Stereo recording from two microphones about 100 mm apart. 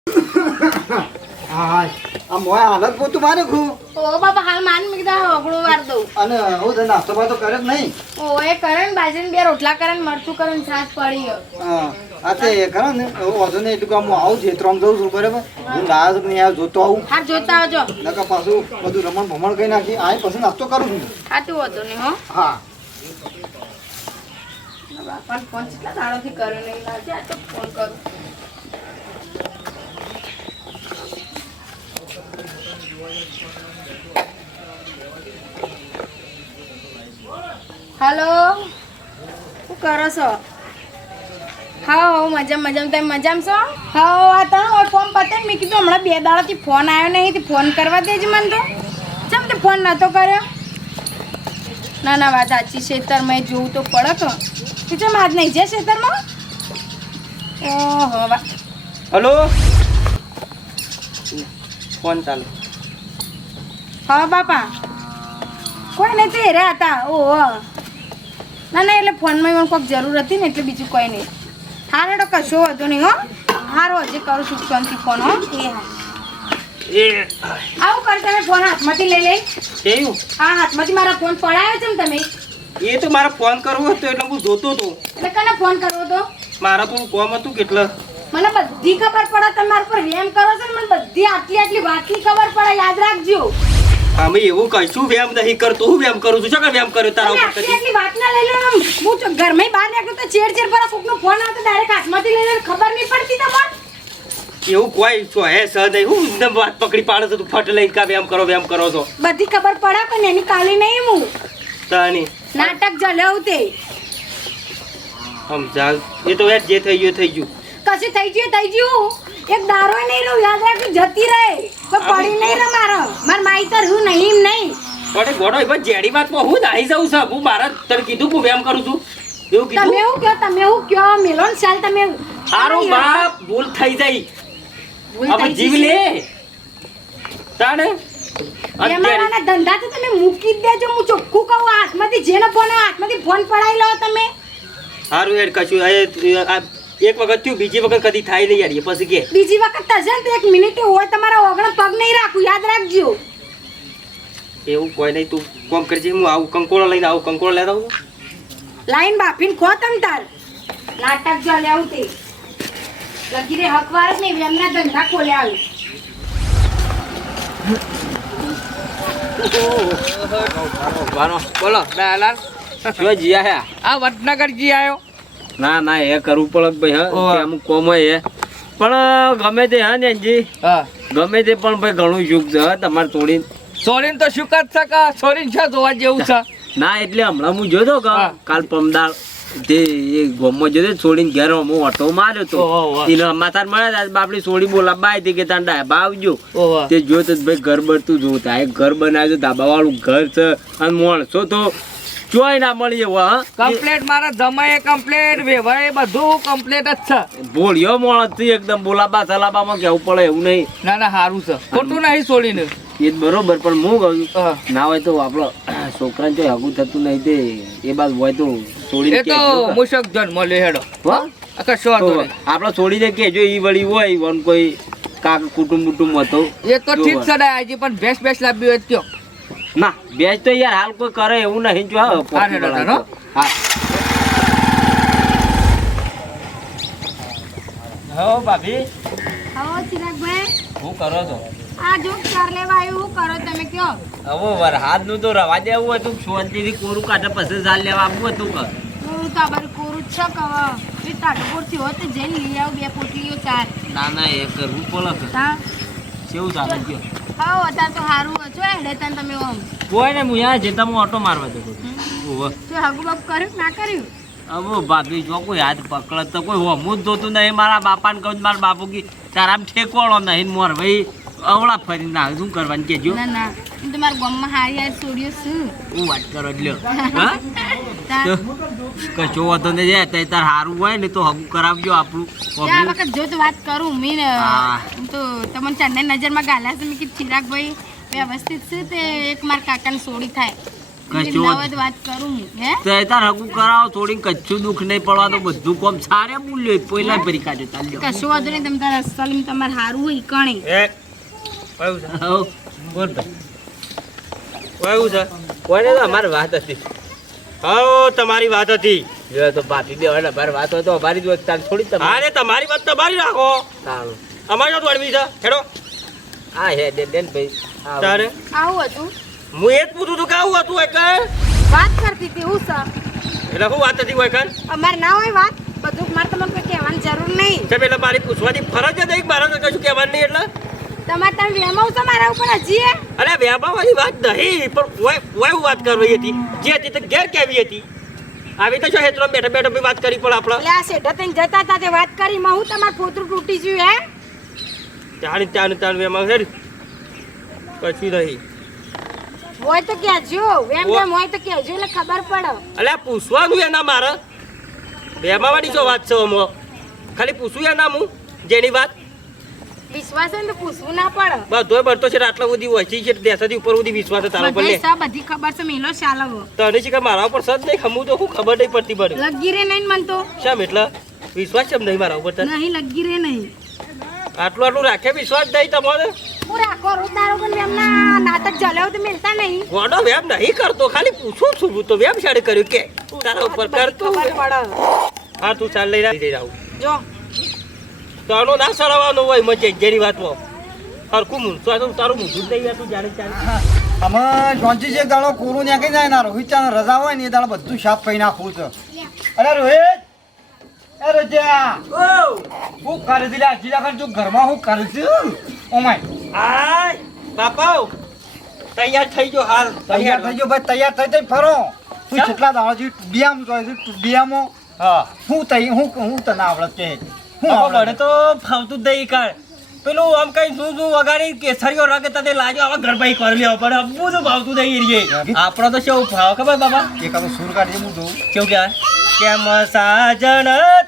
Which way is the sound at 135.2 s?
Centre (ahead or behind).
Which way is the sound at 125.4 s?
Centre (ahead or behind).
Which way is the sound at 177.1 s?
Centre (ahead or behind).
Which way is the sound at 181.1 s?
5° right (ahead or behind).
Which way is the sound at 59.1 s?
5° right (ahead or behind).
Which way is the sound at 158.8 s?
5° left (ahead or behind).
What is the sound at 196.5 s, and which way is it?
Speech, centre (ahead or behind).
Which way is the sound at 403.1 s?
Centre (ahead or behind).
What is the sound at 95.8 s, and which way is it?
A man's voice, 5° right (ahead or behind).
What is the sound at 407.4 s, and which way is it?
Speech, 15° right (ahead or behind).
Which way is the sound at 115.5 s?
5° right (ahead or behind).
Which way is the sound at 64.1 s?
5° left (ahead or behind).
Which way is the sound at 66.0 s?
5° left (ahead or behind).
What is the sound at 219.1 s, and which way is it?
Speech, centre (ahead or behind).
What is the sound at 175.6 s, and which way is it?
Speech, 10° right (ahead or behind).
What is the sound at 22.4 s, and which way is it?
Speech, 15° left (ahead or behind).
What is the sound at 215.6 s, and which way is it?
Speech, 5° right (ahead or behind).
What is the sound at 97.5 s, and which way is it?
A child's voice, 10° right (ahead or behind).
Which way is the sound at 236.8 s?
30° left (ahead or behind).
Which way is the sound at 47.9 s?
Centre (ahead or behind).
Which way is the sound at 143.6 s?
Centre (ahead or behind).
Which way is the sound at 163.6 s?
Centre (ahead or behind).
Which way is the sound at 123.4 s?
Centre (ahead or behind).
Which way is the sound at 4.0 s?
5° left (ahead or behind).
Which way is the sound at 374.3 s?
Centre (ahead or behind).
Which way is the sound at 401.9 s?
20° right (ahead or behind).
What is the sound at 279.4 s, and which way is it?
Speech, 5° right (ahead or behind).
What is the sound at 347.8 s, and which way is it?
A man's voice, 5° right (ahead or behind).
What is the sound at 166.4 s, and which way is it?
Music, centre (ahead or behind).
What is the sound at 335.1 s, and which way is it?
A man's voice, centre (ahead or behind).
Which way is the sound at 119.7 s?
Centre (ahead or behind).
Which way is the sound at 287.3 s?
Centre (ahead or behind).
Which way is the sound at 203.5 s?
5° left (ahead or behind).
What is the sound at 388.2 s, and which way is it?
A man's voice, 5° right (ahead or behind).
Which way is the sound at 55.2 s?
Centre (ahead or behind).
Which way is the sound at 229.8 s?
5° right (ahead or behind).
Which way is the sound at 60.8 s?
50° right (ahead or behind).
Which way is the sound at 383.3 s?
5° right (ahead or behind).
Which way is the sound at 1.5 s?
15° right (ahead or behind).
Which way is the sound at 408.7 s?
Centre (ahead or behind).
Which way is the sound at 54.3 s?
50° right (ahead or behind).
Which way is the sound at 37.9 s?
Centre (ahead or behind).